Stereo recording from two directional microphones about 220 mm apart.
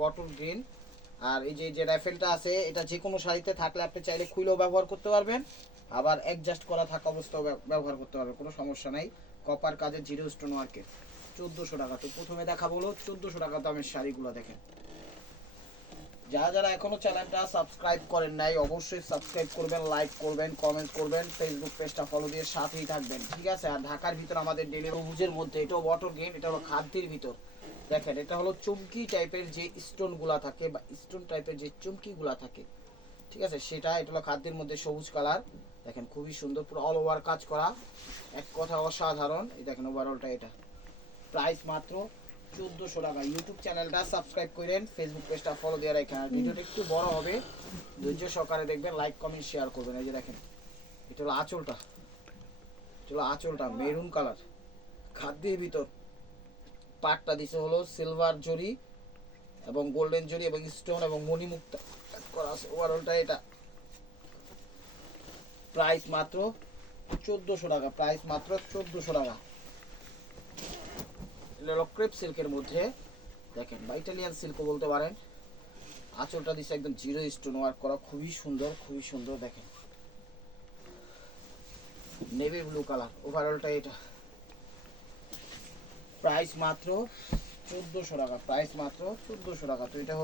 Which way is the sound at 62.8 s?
20° left (ahead or behind).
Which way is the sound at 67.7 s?
30° left (ahead or behind).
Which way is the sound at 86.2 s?
40° left (ahead or behind).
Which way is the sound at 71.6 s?
25° left (ahead or behind).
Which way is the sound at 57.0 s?
25° left (ahead or behind).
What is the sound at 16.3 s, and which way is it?
Speech, 40° left (ahead or behind).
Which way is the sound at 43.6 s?
40° left (ahead or behind).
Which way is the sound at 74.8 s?
20° left (ahead or behind).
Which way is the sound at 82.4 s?
20° left (ahead or behind).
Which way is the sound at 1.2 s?
25° left (ahead or behind).